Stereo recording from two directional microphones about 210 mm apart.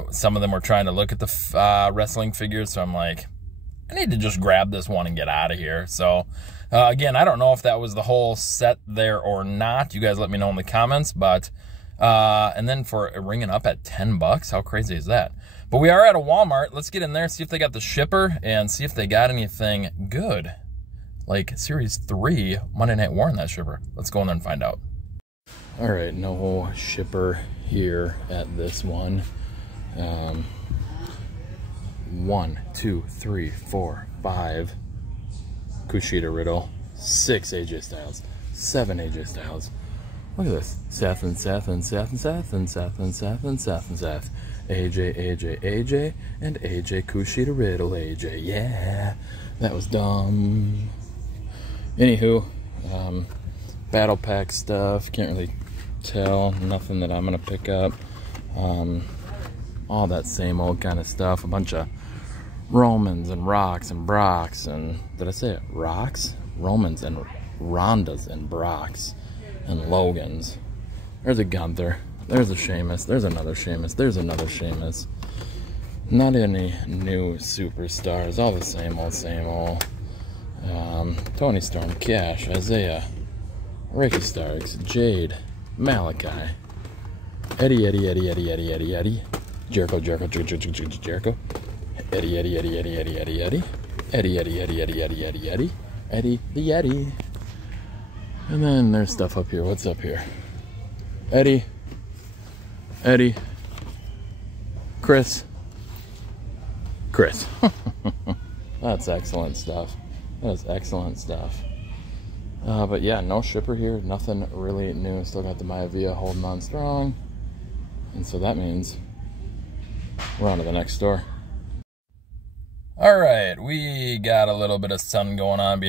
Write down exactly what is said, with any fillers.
some of them were trying to look at the uh, wrestling figures, so I'm like, I need to just grab this one and get out of here. So, uh, again, I don't know if that was the whole set there or not. You guys let me know in the comments, but, uh, and then for ringing up at ten bucks, how crazy is that? But we are at a Walmart. Let's get in there, see if they got the shipper, and see if they got anything good. Like Series three Monday Night War in that shipper. Let's go in there and find out. All right, no shipper here at this one. Um, one, two, three, four, five Kushida Riddle, six A J Styles, seven A J Styles. Look at this. Seth and Seth and Seth and Seth and Seth and Seth and Seth and Seth. A J, A J, A J, and A J Kushida Riddle, A J. Yeah, that was dumb. Anywho, um, battle pack stuff. Can't really tell. Nothing that I'm going to pick up. Um, all that same old kind of stuff. A bunch of Romans and Rocks and Brocks and... Did I say it? Rocks? Romans and Rondas and Brocks and Logans. There's a Gunther. There's a Sheamus. There's another Sheamus. There's another Sheamus. Not any new superstars. All the same old, same old. Um, Tony Storm, Cash, Isaiah, Ricky Starks, Jade, Malachi, Eddie, Eddie, Eddie, Eddie, Eddie, Eddie, Eddie, Jericho, Jericho, Jericho, Jericho, Eddie, Eddie, Eddie, Eddie, Eddie, Eddie, Eddie, Eddie, Eddie, Eddie, Eddie, Eddie, Eddie, Eddie, Eddie, the Yeti. And then there's stuff up here. What's up here? Eddie, Eddie, Chris, Chris. That's excellent stuff. That is excellent stuff. Uh, but yeah, no shipper here. Nothing really new. Still got the Maivia holding on strong. And so that means we're on to the next store. All right, we got a little bit of sun going on behind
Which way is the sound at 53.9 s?
10° left (ahead or behind).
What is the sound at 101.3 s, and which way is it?
Speech, 25° left (ahead or behind).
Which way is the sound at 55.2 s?
30° left (ahead or behind).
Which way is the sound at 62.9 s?
5° left (ahead or behind).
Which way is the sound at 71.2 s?
10° left (ahead or behind).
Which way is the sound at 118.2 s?
25° left (ahead or behind).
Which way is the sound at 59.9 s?
25° left (ahead or behind).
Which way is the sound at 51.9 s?
20° left (ahead or behind).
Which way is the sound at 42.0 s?
10° right (ahead or behind).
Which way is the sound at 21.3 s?
Centre (ahead or behind).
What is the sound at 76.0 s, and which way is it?
Speech, 25° left (ahead or behind).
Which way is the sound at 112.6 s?
20° left (ahead or behind).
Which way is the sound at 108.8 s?
15° left (ahead or behind).